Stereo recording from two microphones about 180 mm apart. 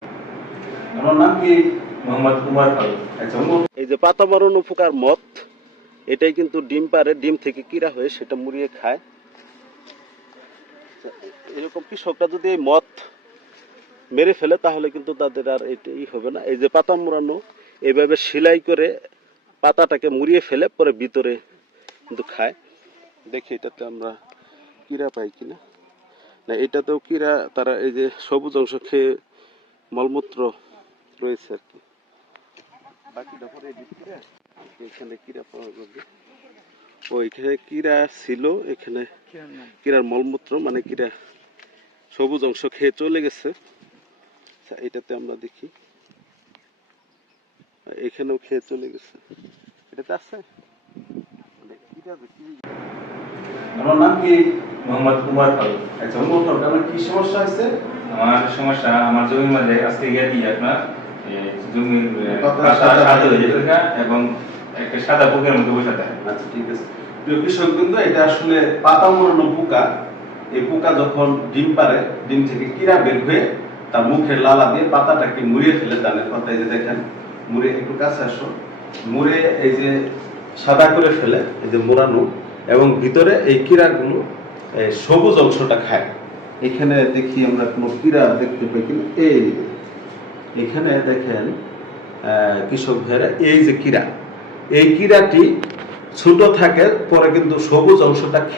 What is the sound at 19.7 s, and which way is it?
A man's voice, 60° right (ahead or behind).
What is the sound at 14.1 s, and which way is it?
A man's voice, 50° right (ahead or behind).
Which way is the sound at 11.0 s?
45° right (ahead or behind).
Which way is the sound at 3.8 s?
50° right (ahead or behind).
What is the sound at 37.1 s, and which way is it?
Speech, 45° right (ahead or behind).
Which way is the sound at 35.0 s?
15° right (ahead or behind).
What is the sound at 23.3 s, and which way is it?
Speech, 35° right (ahead or behind).